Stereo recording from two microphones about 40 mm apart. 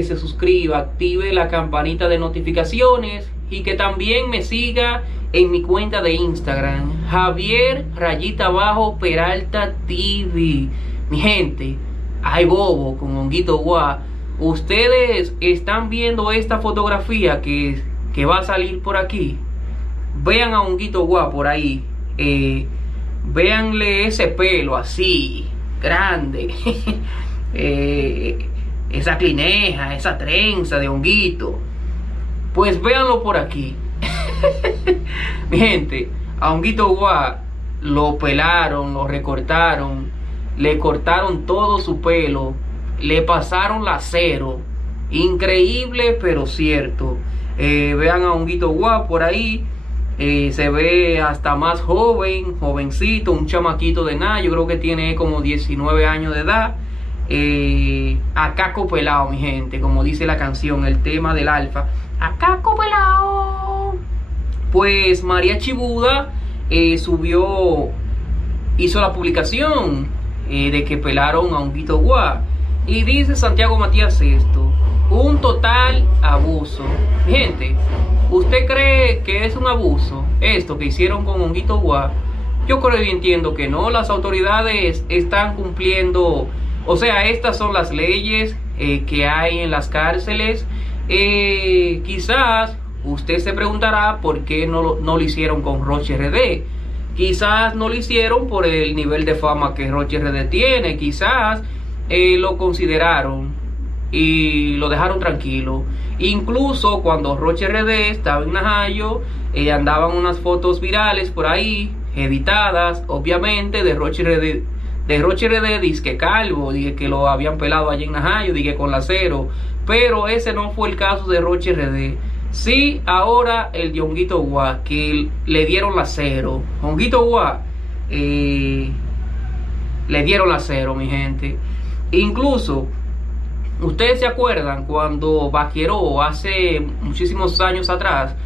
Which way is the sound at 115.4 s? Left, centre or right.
Left.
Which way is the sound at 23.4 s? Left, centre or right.
Centre.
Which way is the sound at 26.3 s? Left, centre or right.
Centre.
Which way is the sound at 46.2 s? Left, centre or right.
Centre.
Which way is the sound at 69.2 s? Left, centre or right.
Centre.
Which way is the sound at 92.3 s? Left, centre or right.
Centre.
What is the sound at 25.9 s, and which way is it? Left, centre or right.
A woman's voice, centre.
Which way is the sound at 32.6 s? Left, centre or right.
Centre.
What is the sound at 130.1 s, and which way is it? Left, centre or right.
Speech, centre.